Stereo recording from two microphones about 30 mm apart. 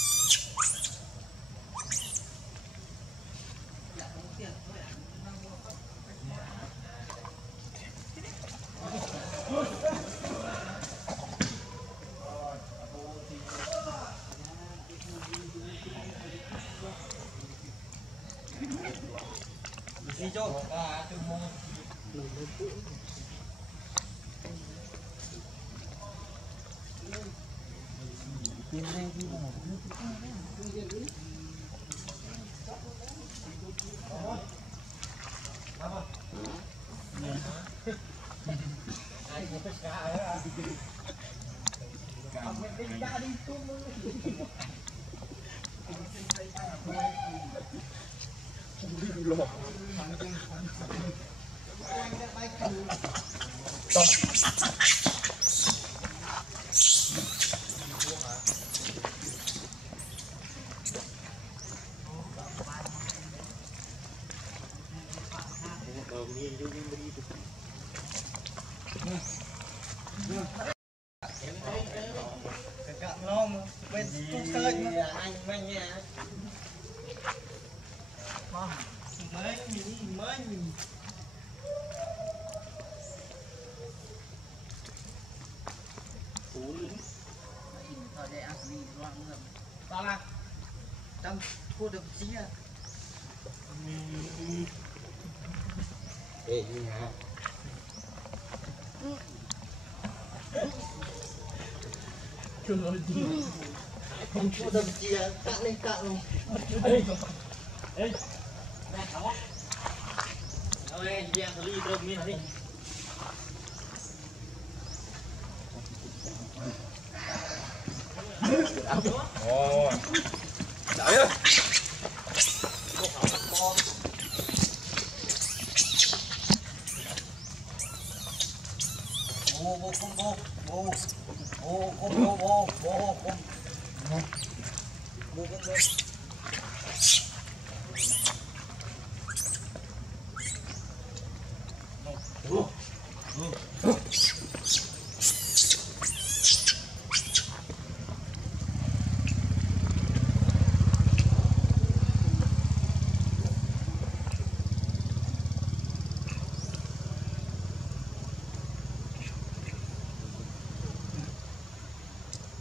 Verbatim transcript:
Cô được xí à? Ê, gì hả? Trời ơi, không cô được gì à? Cạn lên cạn luôn. Ê, ê, nè cháu. Ôi, chị em thử đi đâu miên hả đi? Ôi. Đấy ơi. Bố bố không bố bố bố không bố bố bố không bố không bố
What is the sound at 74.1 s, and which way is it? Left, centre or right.
Speech, right.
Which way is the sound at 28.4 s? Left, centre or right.
Right.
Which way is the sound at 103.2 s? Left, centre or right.
Centre.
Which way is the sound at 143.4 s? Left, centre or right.
Right.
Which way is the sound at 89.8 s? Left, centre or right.
Left.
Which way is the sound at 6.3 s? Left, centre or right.
Centre.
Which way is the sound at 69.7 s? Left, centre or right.
Centre.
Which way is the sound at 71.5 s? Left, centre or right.
Left.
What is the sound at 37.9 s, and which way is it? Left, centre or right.
Speech, centre.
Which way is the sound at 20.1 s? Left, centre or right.
Centre.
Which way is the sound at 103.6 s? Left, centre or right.
Centre.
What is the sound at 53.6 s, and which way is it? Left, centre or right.
Rodents, right.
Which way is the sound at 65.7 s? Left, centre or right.
Centre.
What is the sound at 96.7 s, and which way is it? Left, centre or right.
Speech, centre.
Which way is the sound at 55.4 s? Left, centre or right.
Centre.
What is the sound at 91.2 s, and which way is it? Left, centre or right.
Speech, right.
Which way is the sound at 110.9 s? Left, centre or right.
Left.